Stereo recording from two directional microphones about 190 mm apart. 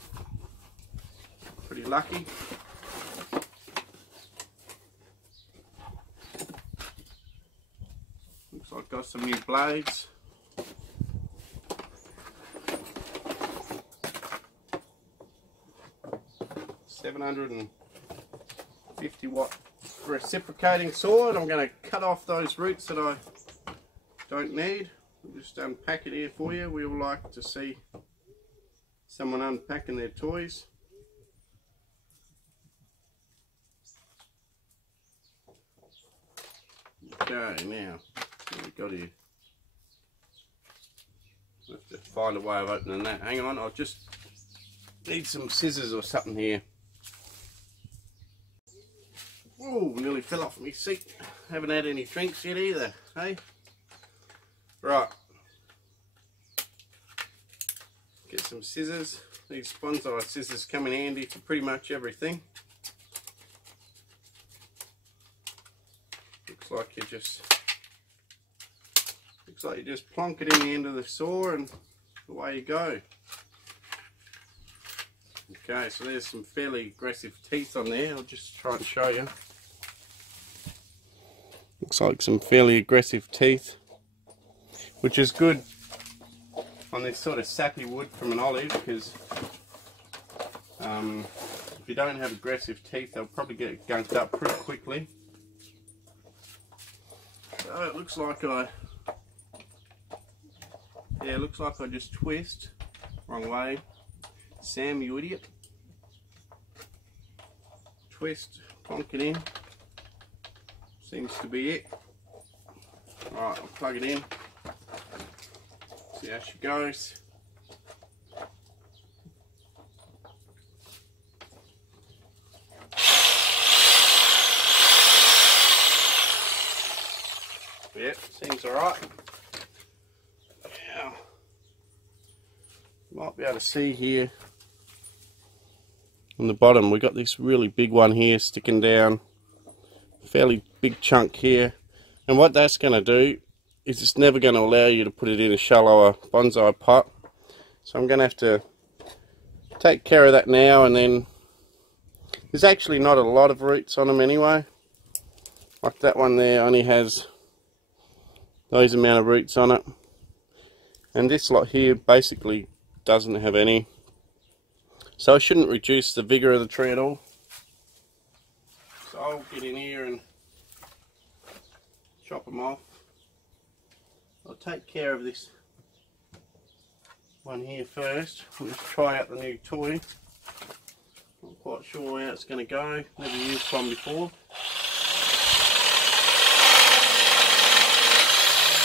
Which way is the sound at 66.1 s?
10° right (ahead or behind).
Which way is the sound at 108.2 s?
10° right (ahead or behind).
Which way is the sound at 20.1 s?
15° right (ahead or behind).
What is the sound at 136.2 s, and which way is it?
Speech, 30° right (ahead or behind).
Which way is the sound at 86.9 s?
5° left (ahead or behind).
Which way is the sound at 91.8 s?
Centre (ahead or behind).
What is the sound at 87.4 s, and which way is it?
Speech, 15° left (ahead or behind).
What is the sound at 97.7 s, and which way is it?
Speech, 10° right (ahead or behind).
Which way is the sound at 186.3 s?
Centre (ahead or behind).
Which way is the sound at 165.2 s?
25° right (ahead or behind).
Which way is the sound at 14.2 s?
10° right (ahead or behind).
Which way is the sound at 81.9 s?
35° right (ahead or behind).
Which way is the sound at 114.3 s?
Centre (ahead or behind).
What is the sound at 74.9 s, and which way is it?
Speech, 15° right (ahead or behind).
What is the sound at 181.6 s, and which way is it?
Speech, centre (ahead or behind).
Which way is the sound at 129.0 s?
Centre (ahead or behind).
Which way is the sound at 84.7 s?
30° right (ahead or behind).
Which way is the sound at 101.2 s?
15° right (ahead or behind).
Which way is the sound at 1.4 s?
10° right (ahead or behind).